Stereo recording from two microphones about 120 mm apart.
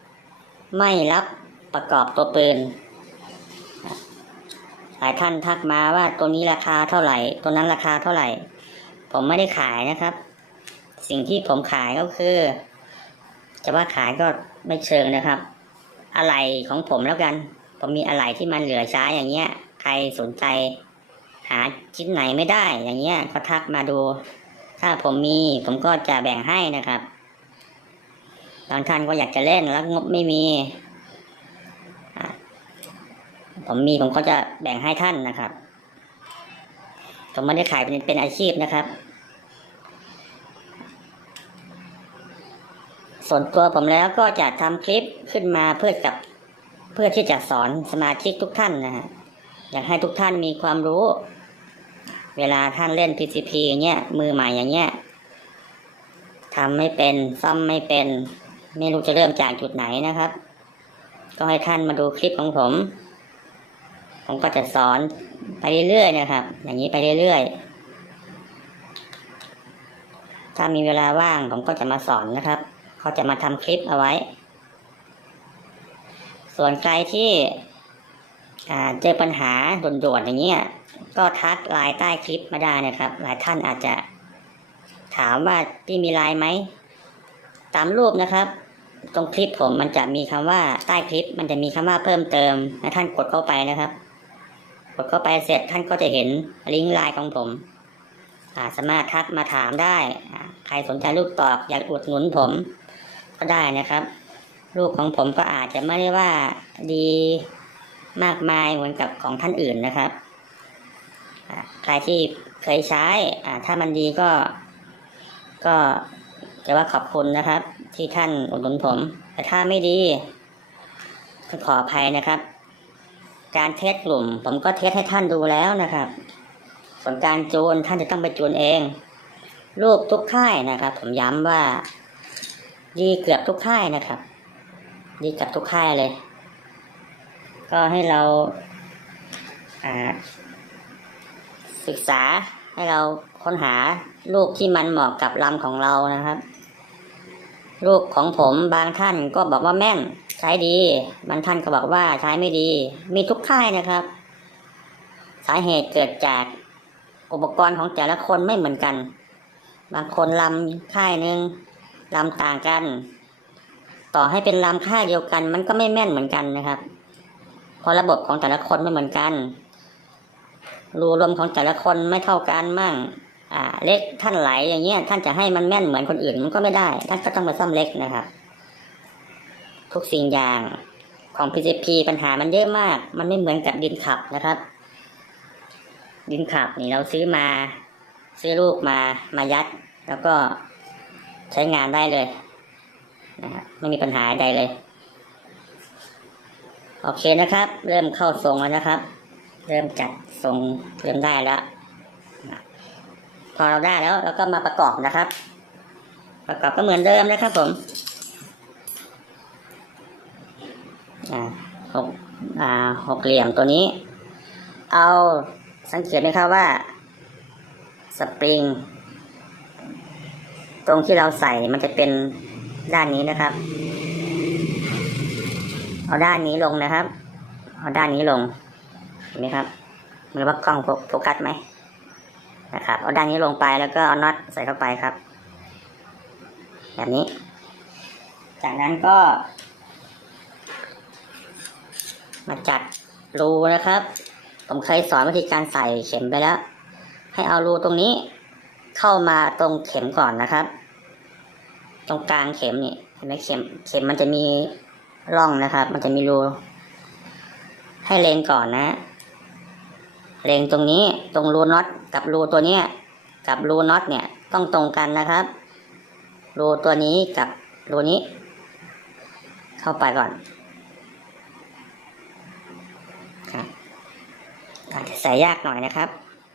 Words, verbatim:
ไม่รับประกอบตัวปืนหลายท่านทักมาว่าตัวนี้ราคาเท่าไหร่ตัวนั้นราคาเท่าไหร่ผมไม่ได้ขายนะครับสิ่งที่ผมขายก็คือจะว่าขายก็ไม่เชิงนะครับอะไหล่ของผมแล้วกันผมมีอะไหล่ที่มันเหลือใช้อย่างเงี้ยใครสนใจหาชิ้นไหนไม่ได้อย่างเงี้ยก็ทักมาดูถ้าผมมีผมก็จะแบ่งให้นะครับบางท่านก็อยากจะเล่นแล้วงบไม่มีผมมีผมก็จะแบ่งให้ท่านนะครับผมไม่ได้ขายเป็นเป็นอาชีพนะครับส่วนตัวผมแล้วก็จะทำคลิปขึ้นมาเพื่อกับเพื่อที่จะสอนสมาชิกทุกท่านนะฮะอยากให้ทุกท่านมีความรู้เวลาท่านเล่น พี ซี พี อย่างเงี้ยมือใหม่อย่างเงี้ยทำไม่เป็นซ่อมไม่เป็นไม่รู้จะเริ่มจากจุดไหนนะครับก็ให้ท่านมาดูคลิปของผมผมก็จะสอนไปเรื่อยๆนะครับอย่างนี้ไปเรื่อยๆถ้ามีเวลาว่างผมก็จะมาสอนนะครับเขาจะมาทำคลิปเอาไว้ส่วนใครที่เจอปัญหาด่วนๆอย่างเงี้ยก็ทักไลน์ใต้คลิปมาได้นะครับหลายท่านอาจจะถามว่าพี่มีไลน์ไหมตามรูปนะครับตรงคลิปผมมันจะมีคำว่าใต้คลิปมันจะมีคำว่าเพิ่มเติมให้ท่านกดเข้าไปนะครับกดเข้าไปเสร็จท่านก็จะเห็นลิงก์ไลน์ของผมสามารถทักมาถามได้ใครสนใจลูกตอกอยากอุดหนุนผมก็ได้นะครับลูกของผมก็อาจจะไม่ได้ว่าดีมากมายเหมือนกับของท่านอื่นนะครับใครที่เคยใช้ถ้ามันดีก็ก็จะว่าขอบคุณนะครับที่ท่านอุดหนุนผมแต่ถ้าไม่ดีก็ขออภัยนะครับการเทสกลุ่มผมก็เทสให้ท่านดูแล้วนะครับส่วนการจูนท่านจะต้องไปจูนเองรูปทุกค่ายนะครับผมย้ำว่าดีเกือบทุกค่ายนะครับดีเกือบทุกค่ายเลยก็ให้เราศึกษาให้เราค้นหาลูกที่มันเหมาะกับลำของเรานะครับลูกของผมบางท่านก็บอกว่าแม่นใช้ดีบางท่านก็บอกว่าใช้ไม่ดีมีทุกค่ายนะครับสาเหตุเกิดจากอุปกรณ์ของแต่ละคนไม่เหมือนกันบางคนลำค่ายหนึ่งลำต่างกันต่อให้เป็นลำค่ายเดียวกันมันก็ไม่แม่นเหมือนกันนะครับเพราะระบบของแต่ละคนไม่เหมือนกันรูลมของแต่ละคนไม่เท่ากันมั่งอ่าเล็กท่านไหลอย่างเงี้ยท่านจะให้มันแม่นเหมือนคนอื่นมันก็ไม่ได้ท่านก็ต้องมาซ่อมเล็กนะครับทุกสิ่งอย่างของ พี ซี พี ปัญหามันเยอะมากมันไม่เหมือนกับดินขับนะครับดินขับนี่เราซื้อมาซื้อลูกมามายัดแล้วก็ใช้งานได้เลยนะครับไม่มีปัญหาใดเลยโอเคนะครับเริ่มเข้าทรงแล้วนะครับเริ่มจัดทรงเริ่มได้แล้วพอเราได้แล้วเราก็มาประกอบนะครับประกอบก็เหมือนเดิมนะครับผมอ่าหกอ่าหกเหลี่ยมตัวนี้เอาสังเกตไหมครับว่าสปริงตรงที่เราใส่มันจะเป็นด้านนี้นะครับเอาด้านนี้ลงนะครับเอาด้านนี้ลงเห็นไหมครับมือว่ากล้องโฟกัสไหมนะครับเอาด้านนี้ลงไปแล้วก็เอาน็อตใส่เข้าไปครับแบบนี้จากนั้นก็มาจัดรูนะครับผมเคยสอนวิธีการใส่เข็มไปแล้วให้เอารูตรงนี้เข้ามาตรงเข็มก่อนนะครับตรงกลางเข็มนี่เห็นไหมเข็มเข็มมันจะมีร่องนะครับมันจะมีรูให้เล็งก่อนนะเล็งตรงนี้ตรงรูน็อตกับรูตัวนี้กับรูน็อตเนี่ยต้องตรงกันนะครับรูตัวนี้กับรูนี้เข้าไปก่อนอาจจะใส่ยากหน่อยนะครับ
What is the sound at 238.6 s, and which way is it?
Speech, 85° right.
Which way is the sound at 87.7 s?
55° right (ahead or behind).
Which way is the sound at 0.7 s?
50° right (ahead or behind).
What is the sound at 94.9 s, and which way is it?
A woman's voice, 60° right (ahead or behind).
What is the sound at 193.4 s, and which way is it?
Speech, 45° right (ahead or behind).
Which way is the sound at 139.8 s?
70° right (ahead or behind).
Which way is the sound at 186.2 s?
65° right (ahead or behind).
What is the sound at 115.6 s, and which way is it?
Speech, 55° right (ahead or behind).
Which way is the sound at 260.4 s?
45° right (ahead or behind).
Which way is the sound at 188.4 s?
50° right (ahead or behind).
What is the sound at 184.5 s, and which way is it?
Speech, 35° right (ahead or behind).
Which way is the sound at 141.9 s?
35° right (ahead or behind).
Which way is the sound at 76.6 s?
55° right (ahead or behind).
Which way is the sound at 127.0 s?
35° right (ahead or behind).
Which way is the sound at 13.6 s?
65° right (ahead or behind).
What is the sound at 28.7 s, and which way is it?
A woman's voice, 60° right (ahead or behind).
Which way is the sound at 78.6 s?
55° right (ahead or behind).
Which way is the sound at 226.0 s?
25° right (ahead or behind).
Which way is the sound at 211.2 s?
45° right (ahead or behind).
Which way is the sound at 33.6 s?
60° right (ahead or behind).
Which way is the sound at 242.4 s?
40° right (ahead or behind).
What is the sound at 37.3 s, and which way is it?
A woman's voice, 55° right (ahead or behind).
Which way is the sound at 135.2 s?
40° right (ahead or behind).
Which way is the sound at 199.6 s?
90° right.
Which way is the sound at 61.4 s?
55° right (ahead or behind).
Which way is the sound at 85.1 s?
55° right (ahead or behind).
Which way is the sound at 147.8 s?
40° right (ahead or behind).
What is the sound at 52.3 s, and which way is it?
Speech, 55° right (ahead or behind).